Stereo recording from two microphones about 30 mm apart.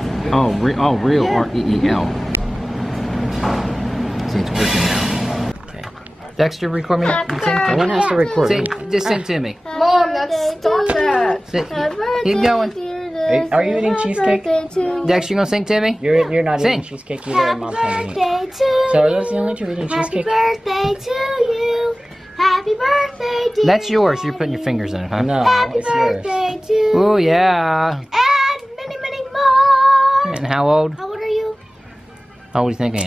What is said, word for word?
Oh, re oh, real yeah. R E E L. See, it's working now. Okay. Dexter, record me. No one has to record Say, me. Just sing to me. Mom, that's stop that. Sit, keep going. Are, are you eating cheesecake? Dexter, you gonna sing to me? You're you're not sing. eating cheesecake either. Mom's eating. So are those the only two eating cheesecake? Happy birthday to you. Happy birthday to you. That's yours. You're putting your fingers in it, huh? No, Happy it's birthday yours. to you. Oh yeah. And many, many more. And how old? How old are you? How old do you think I am?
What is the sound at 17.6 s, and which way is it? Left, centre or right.
Music, right.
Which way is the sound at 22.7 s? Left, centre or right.
Centre.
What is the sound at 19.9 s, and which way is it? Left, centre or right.
Music, right.